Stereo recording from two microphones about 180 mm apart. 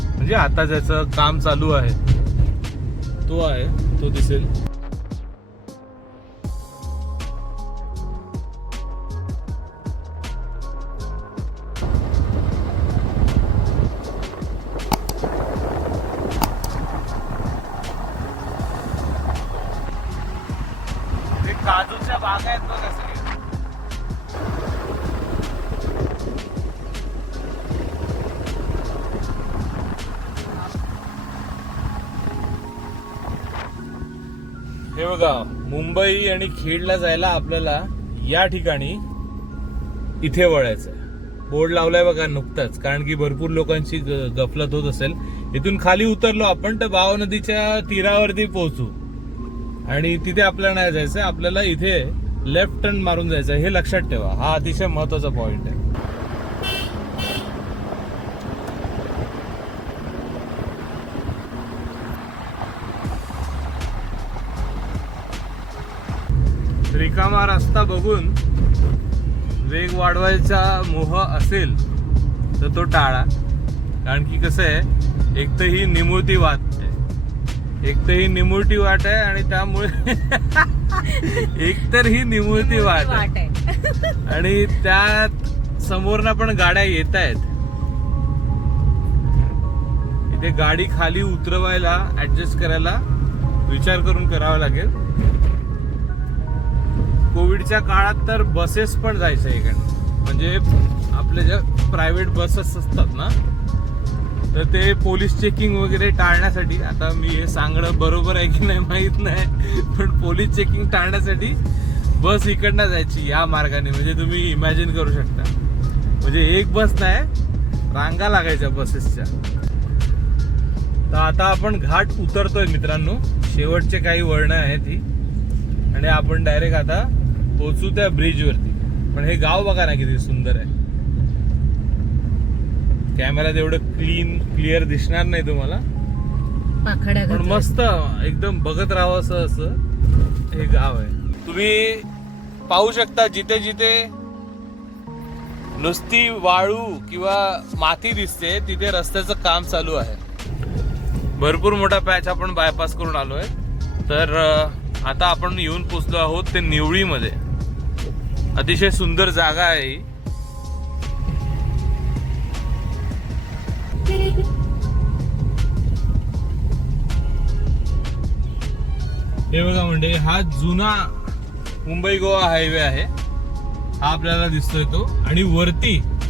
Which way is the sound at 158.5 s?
5° right (ahead or behind).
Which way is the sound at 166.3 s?
Centre (ahead or behind).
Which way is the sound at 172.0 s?
Centre (ahead or behind).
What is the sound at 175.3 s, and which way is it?
Speech, 35° left (ahead or behind).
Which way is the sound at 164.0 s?
Centre (ahead or behind).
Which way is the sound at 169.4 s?
40° left (ahead or behind).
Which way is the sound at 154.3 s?
Centre (ahead or behind).